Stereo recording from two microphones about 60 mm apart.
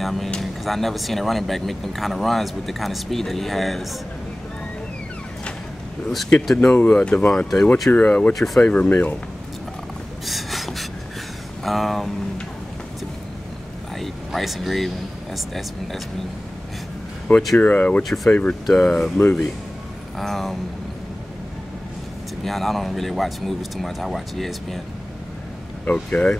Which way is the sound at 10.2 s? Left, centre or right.
Centre.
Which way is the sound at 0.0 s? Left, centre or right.
Centre.